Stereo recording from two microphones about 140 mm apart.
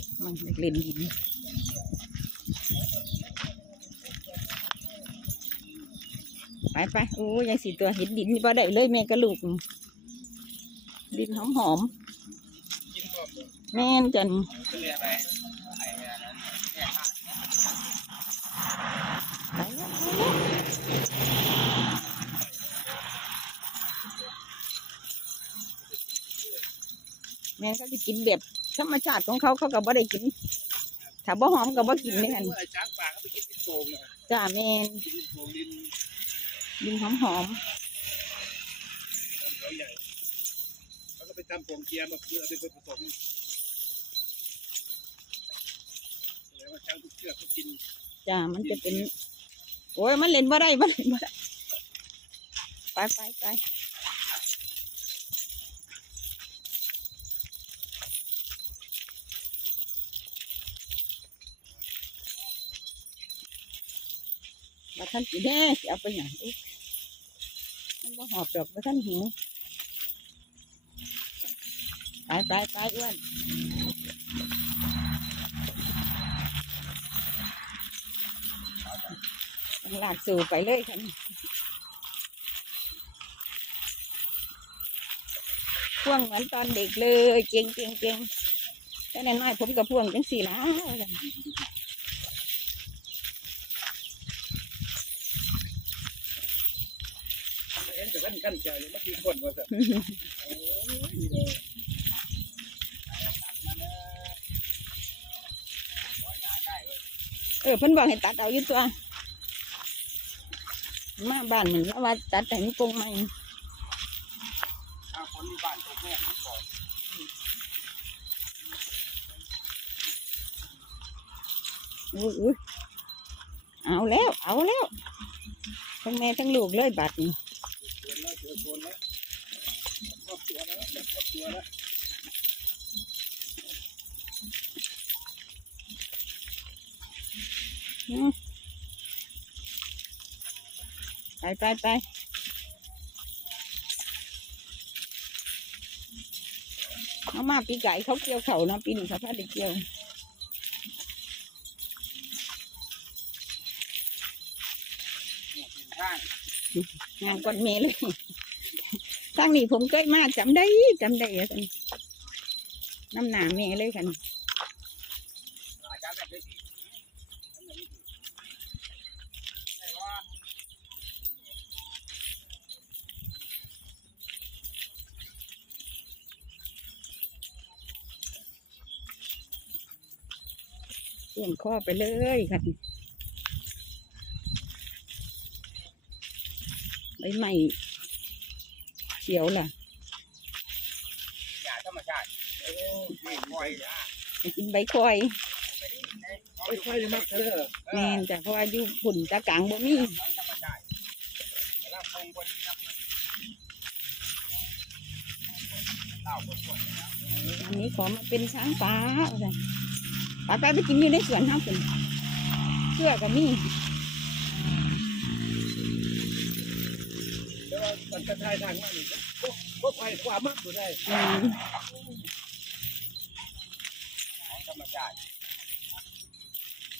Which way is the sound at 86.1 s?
45° left (ahead or behind).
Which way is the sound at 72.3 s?
40° left (ahead or behind).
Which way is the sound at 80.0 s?
40° left (ahead or behind).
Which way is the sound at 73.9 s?
5° right (ahead or behind).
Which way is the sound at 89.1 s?
40° left (ahead or behind).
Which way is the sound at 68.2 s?
35° left (ahead or behind).